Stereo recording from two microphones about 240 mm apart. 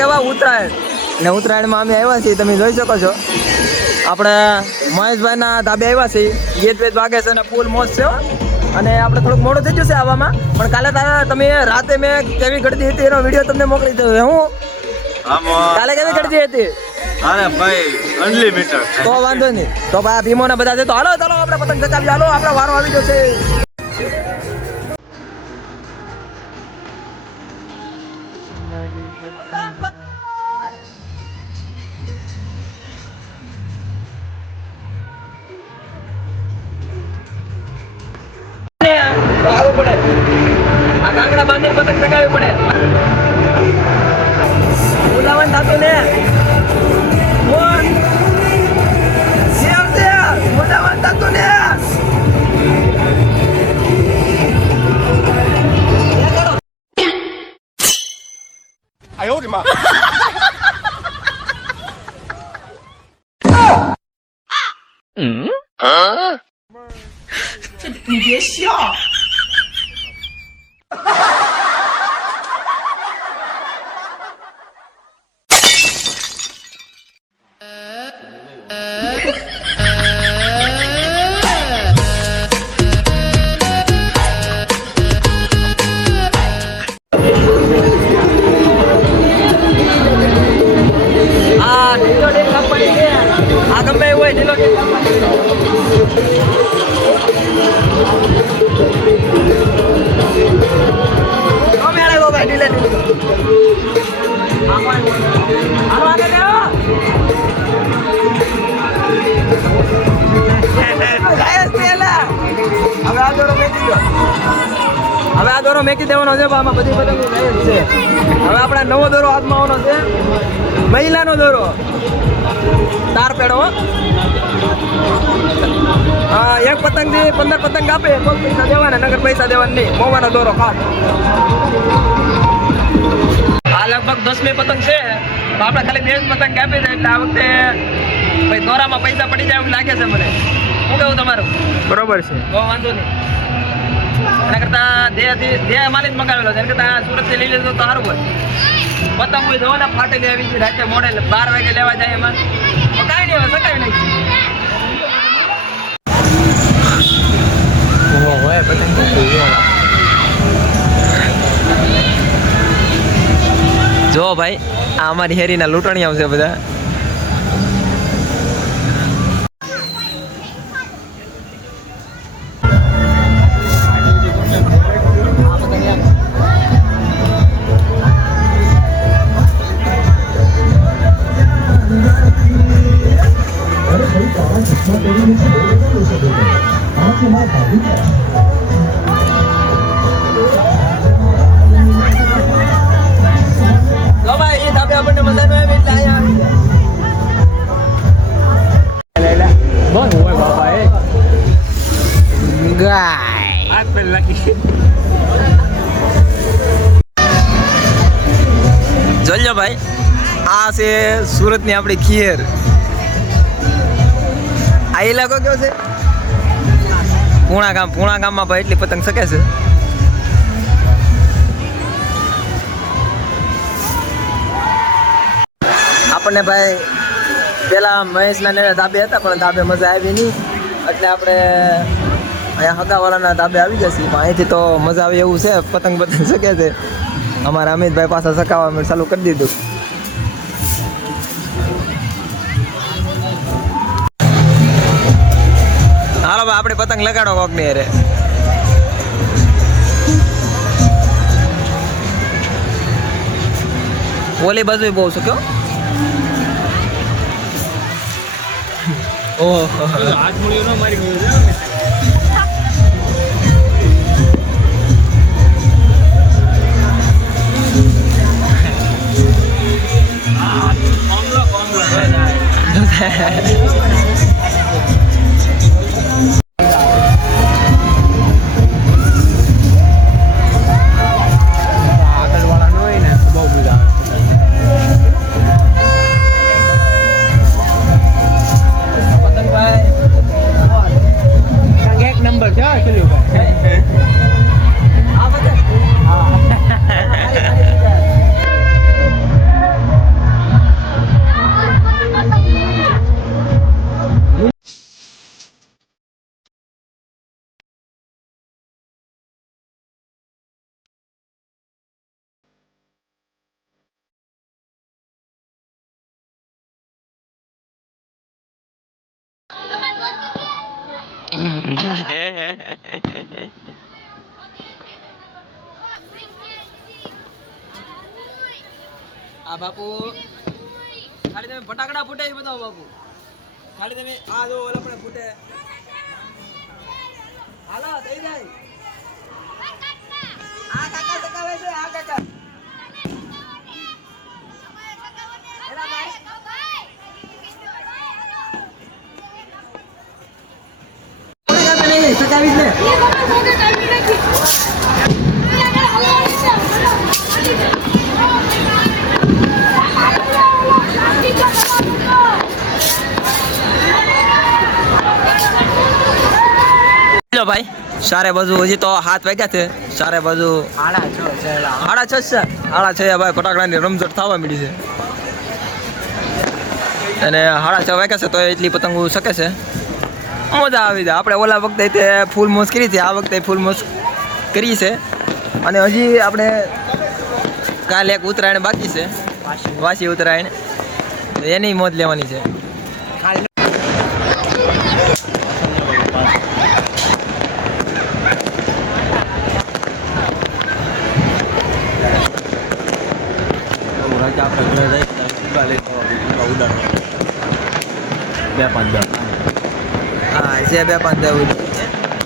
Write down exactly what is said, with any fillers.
એવા ઉત્તરાયણ ને ઉત્તરાયણમાં અમે આવ્યા છીએ, તમે જોઈ શકો છો. આપણે મહેશભાઈના ધાબે આવ્યા છીએ, ગીત વેત વાગે છે અને ફૂલ મોજ છે. અને આપણે થોડુંક મોડું થઈ જશે આવવામાં, પણ કાલે તારા તમે રાતે મેં કેવી ગળદી હતી એનો વિડીયો તમને મોકલી દઉં. હું કાલે કેવી ગળદી હતી? અરે ભાઈ અનલિમિટેડ. તો વાંધો નહીં, તો ભાઈ ભીમો ને બધા છે. તો હાલો ચાલો આપણે પતંગ ચગાવીએ. હાલો આપણો વારો આવી જશે. આવવું પડે, આ કાંકડા બાંધીને પતંગ ચગાવવી પડે. બોલાવન થતું ને બોલાવન થતું ને આયો રે માં.你别笑。આ ઢીલો ઢીલ કંપની છે, આ ગમે એવું હોય ઢીલો ઢીલ કંપની. હવે આ દોરો મેકી દેવાનો છે. આમાં બધી પતંગો જાય છે. હવે આપણે નવો દોરો હાથમાં આવવાનો છે, મહિલાનો દોરો, તાર પેડો. હા, એક પતંગ થી પંદર પતંગ આપે, કોઈ પૈસા દેવાના, નગર પૈસા દેવાના નહીં. મોવાનો દોરો ખાસ. આ લગભગ દસમી પતંગ છે, તો આપણે ખાલી બે જ પતંગ આપી દે એટલે આ વખતે ભાઈ દોરામાં પૈસા પડી જાય એવું લાગે છે મને. શું કેવું તમારું? બરોબર છે, વાંધો નહીં. એના કરતા દેહથી દેહ માલી જ મગાવેલો છે, એના કરતા સુરતથી લઈ લેતો તો સારું હોય. પતંગ હોય જવો ને ફાટેલી આવી છે, રાતે મોડે બાર વાગે લેવા જાય એમાં કાંઈ નહીં હવે સકાવી નહીં. હોય પતંગ જો ભાઈ, આ અમારી હેરીના લૂંટણી આવશે બધા. જોજો ભાઈ, આ છે સુરતની આપણી ખીર. આ ઇલાકો કયો છે? પૂણા ગામ. પૂણા ગામમાં ભાઈ એટલી પતંગ શકે છે. આપણને ભાઈ પેલા મહેશના ને ધાબે હતા પણ ધાબે મજા આવી નહીં એટલે આપણે અહીંયા હગાવાળાના ધાબે આવી જશે. અહીંથી તો મજા આવે એવું છે, પતંગ પતંગ શકે છે. અમારા અમિતભાઈ પાછા સકાવવા મેં ચાલુ કરી દીધું. હાલો ભાઈ આપણે પતંગ લગાડો કોક ની અરે. ઓલી બાજુ બહુ છે કયો ઓહ હાથ મૂળ્યો ન મારી ગયો છે. આ બાપુ ખાલી તમે ફટાકડા ફૂટે એ બતાવો બાપુ. ખાલી તમે આ જો ઓલા પણ ફૂટે હાલો થઈ જાય. આ કાકા સકાવે છે આ કાકા એલા ભાઈ સકાવી દે. ભાઈ સારે બાજુ હજી તો હાથ વાગ્યા છે. સારે બાજુ આડા છ છે આડા છ છે આડા છ ભાઈ ફટાકડાની રમઝટ થવા મળી છે અને સાડા છ વાગ્યા છે તો એટલી પતંગો શકે છે. મજા આવી જાય. આપણે ઓલા વખતે ફૂલ મોજ કરી હતી, આ વખતે ફૂલ મોજ કરી છે અને હજી આપણે કાલે એક ઉત્તરાયણ બાકી છે, વાસી ઉત્તરાયણ, એની મોજ લેવાની છે. બે પાંચ હા છે બે પાંચ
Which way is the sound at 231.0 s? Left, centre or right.
Centre.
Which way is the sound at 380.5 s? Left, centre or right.
Centre.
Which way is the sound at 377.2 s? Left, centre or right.
Centre.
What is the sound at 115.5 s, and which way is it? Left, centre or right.
A man's voice, centre.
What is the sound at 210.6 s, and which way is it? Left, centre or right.
Speech, centre.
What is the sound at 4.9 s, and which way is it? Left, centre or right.
Speech, centre.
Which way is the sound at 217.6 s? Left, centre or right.
Centre.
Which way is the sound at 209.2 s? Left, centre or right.
Centre.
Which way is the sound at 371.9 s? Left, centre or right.
Centre.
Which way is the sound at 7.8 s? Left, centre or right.
Centre.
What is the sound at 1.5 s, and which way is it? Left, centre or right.
Speech, centre.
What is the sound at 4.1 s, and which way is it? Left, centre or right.
Speech, centre.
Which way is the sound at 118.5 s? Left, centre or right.
Centre.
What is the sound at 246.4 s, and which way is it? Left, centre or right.
A man's voice, centre.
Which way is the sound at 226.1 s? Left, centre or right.
Centre.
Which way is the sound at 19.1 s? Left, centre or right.
Centre.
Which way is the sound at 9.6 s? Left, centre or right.
Centre.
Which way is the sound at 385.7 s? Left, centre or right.
Centre.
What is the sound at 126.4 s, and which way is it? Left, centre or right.
A man's voice, centre.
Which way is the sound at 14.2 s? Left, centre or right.
Centre.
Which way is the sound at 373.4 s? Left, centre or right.
Right.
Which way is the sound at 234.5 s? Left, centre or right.
Centre.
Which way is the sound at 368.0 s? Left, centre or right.
Centre.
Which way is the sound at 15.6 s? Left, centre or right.
Centre.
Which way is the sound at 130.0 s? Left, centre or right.
Centre.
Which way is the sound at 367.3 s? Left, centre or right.
Centre.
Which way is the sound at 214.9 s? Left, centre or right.
Centre.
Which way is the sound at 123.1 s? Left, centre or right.
Centre.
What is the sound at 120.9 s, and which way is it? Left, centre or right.
A man's voice, centre.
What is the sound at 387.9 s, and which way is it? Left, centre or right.
Speech, centre.